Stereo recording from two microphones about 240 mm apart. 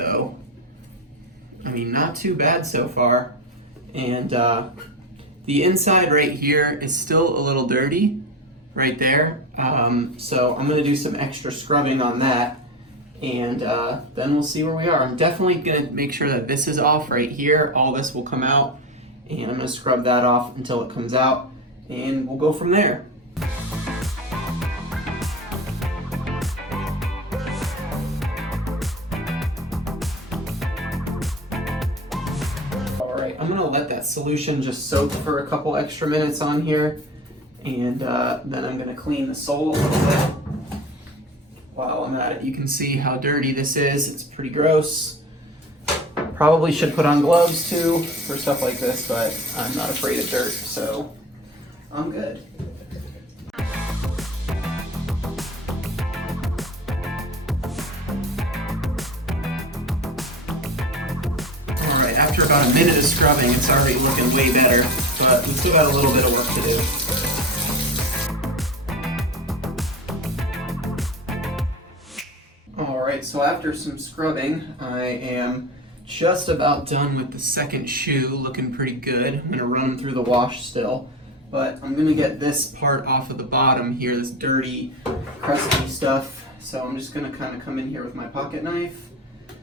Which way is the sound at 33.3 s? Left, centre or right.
Right.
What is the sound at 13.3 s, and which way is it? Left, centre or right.
Speech, right.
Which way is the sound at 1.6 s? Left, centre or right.
Right.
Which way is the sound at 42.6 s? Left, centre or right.
Right.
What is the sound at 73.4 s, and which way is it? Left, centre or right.
Speech, centre.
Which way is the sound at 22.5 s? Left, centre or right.
Right.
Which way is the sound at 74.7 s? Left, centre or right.
Right.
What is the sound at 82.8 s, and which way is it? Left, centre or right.
Speech, right.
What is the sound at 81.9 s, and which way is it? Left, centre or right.
Speech, centre.